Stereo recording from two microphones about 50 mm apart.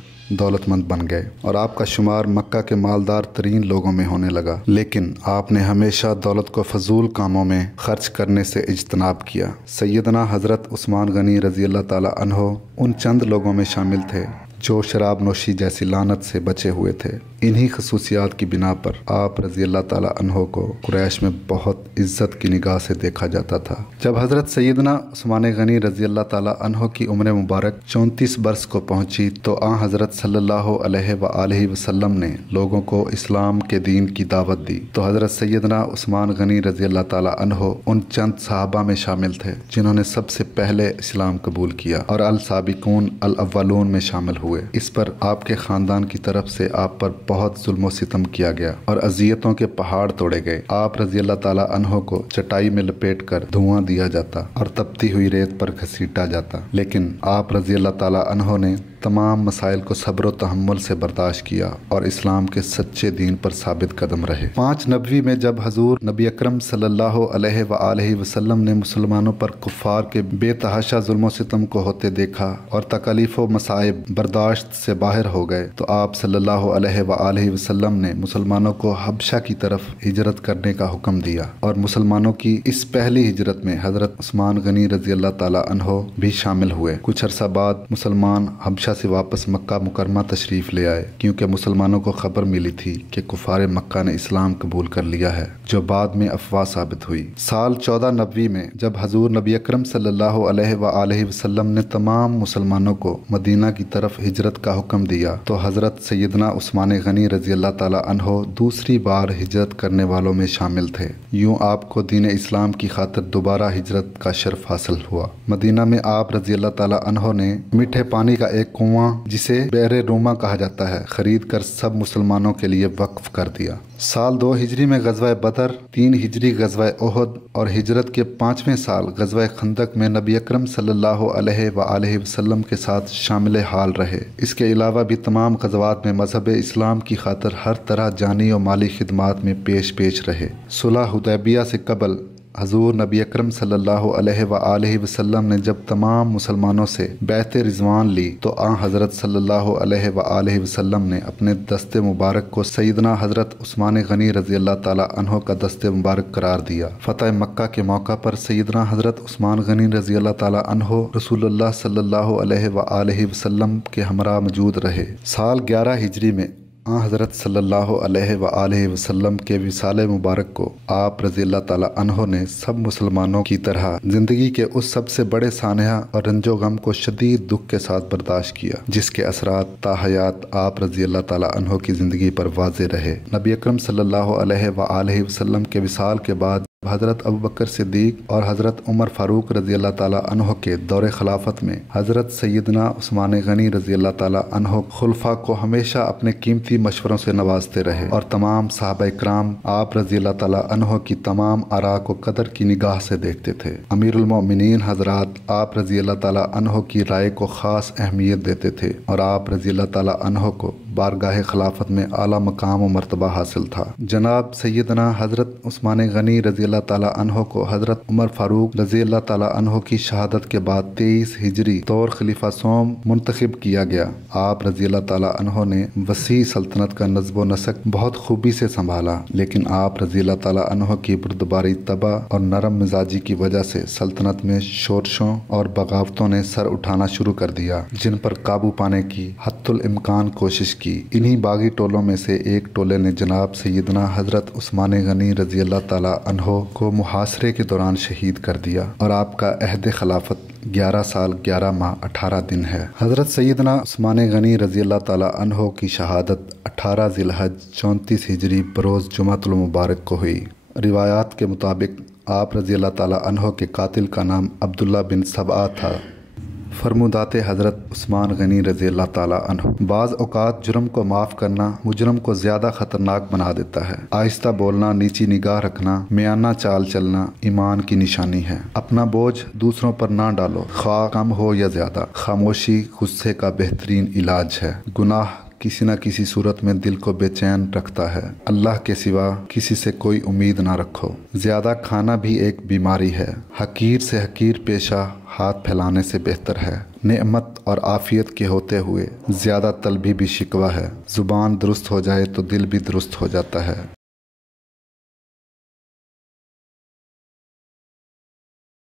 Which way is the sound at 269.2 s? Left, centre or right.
Centre.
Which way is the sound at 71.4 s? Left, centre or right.
Left.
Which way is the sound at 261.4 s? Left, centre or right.
Left.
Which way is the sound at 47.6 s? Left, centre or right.
Centre.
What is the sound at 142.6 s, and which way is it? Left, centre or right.
Speech, left.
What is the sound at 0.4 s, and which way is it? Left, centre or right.
Speech, centre.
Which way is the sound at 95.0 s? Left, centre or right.
Left.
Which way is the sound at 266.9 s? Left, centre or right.
Left.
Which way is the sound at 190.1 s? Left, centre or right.
Left.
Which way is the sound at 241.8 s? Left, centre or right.
Centre.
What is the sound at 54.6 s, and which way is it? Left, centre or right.
A man's voice, left.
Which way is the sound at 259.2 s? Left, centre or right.
Left.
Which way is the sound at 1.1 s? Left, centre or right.
Centre.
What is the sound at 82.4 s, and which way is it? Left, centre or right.
Speech, left.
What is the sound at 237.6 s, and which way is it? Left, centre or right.
Speech, left.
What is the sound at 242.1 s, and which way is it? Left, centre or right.
Speech, left.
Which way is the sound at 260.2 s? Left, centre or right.
Left.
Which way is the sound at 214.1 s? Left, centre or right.
Left.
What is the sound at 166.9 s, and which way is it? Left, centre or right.
A man's voice, left.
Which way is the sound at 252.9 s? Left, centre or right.
Left.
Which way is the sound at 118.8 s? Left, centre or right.
Centre.